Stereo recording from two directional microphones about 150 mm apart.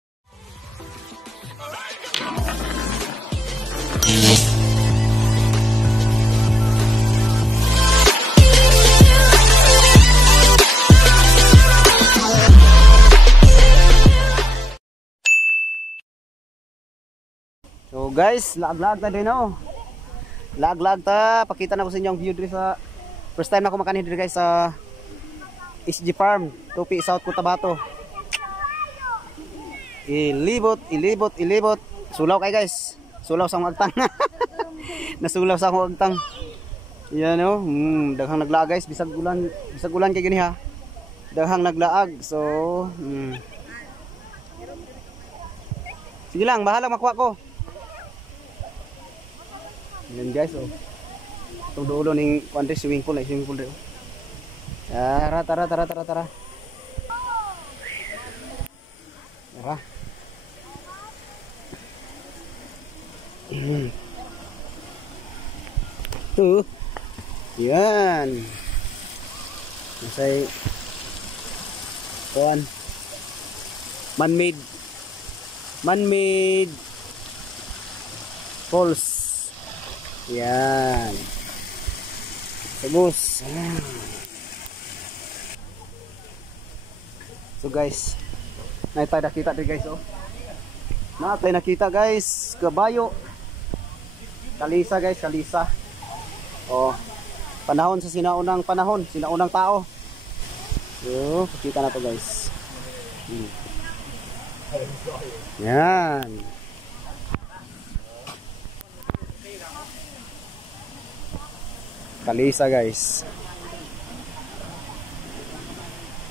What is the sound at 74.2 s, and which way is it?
Speech, 35° left (ahead or behind).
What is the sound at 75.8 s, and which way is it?
Speech, 35° left (ahead or behind).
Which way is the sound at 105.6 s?
15° left (ahead or behind).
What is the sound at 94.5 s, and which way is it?
Speech, 15° right (ahead or behind).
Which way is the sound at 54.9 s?
5° right (ahead or behind).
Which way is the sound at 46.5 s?
5° right (ahead or behind).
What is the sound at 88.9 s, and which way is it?
Speech, 5° right (ahead or behind).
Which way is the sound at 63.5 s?
35° left (ahead or behind).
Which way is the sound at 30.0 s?
10° right (ahead or behind).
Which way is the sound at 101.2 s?
5° right (ahead or behind).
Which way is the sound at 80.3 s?
25° left (ahead or behind).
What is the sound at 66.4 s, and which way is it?
Speech, 55° left (ahead or behind).